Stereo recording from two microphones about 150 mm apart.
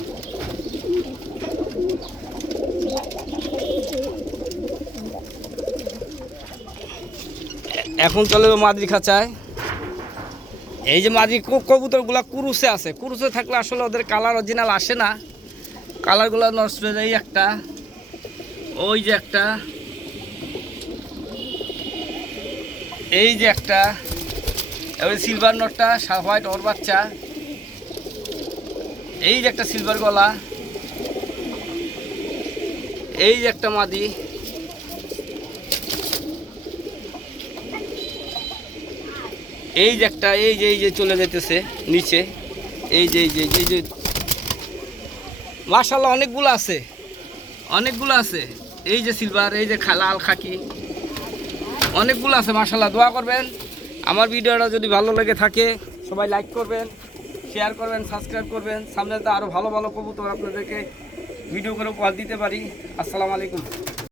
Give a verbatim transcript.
এখন চলে যাবো মাদ্রি খাঁচায়। এই যে মাদ্রি কবুতরগুলা কুরুসে আছে, কুরুসে থাকলে আসলে ওদের কালার অরিজিনাল আসে না, কালারগুলো নষ্ট হয়ে যায়। একটা ওই যে একটা, এই যে একটা, ওই সিলভার নটটা হোয়াইট ওর বাচ্চা, এই যে একটা সিলভার গলা, এই যে একটা মাদি, এই যে একটা, এই যে এই যে চলে যেতেছে নিচে, এই যে এই যে এই যে মাশাআল্লাহ অনেকগুলো আছে, অনেকগুলো আছে। এই যে সিলভার, এই যে লাল খাকি, অনেকগুলো আছে মাশাআল্লাহ। দোয়া করবেন, আমার ভিডিওটা যদি ভালো লেগে থাকে সবাই লাইক করবেন, শেয়ার করবেন, সাবস্ক্রাইব করবেন। সামনে তো আরও ভালো ভালো কবুতর আপনাদেরকে ভিডিও করে উপহার দিতে পারি। আসসালামু আলাইকুম।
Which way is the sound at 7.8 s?
20° left (ahead or behind).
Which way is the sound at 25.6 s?
15° right (ahead or behind).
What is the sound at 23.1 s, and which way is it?
A man's voice, 15° left (ahead or behind).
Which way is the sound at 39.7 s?
5° left (ahead or behind).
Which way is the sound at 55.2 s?
30° left (ahead or behind).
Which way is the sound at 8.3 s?
10° left (ahead or behind).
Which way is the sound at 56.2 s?
Centre (ahead or behind).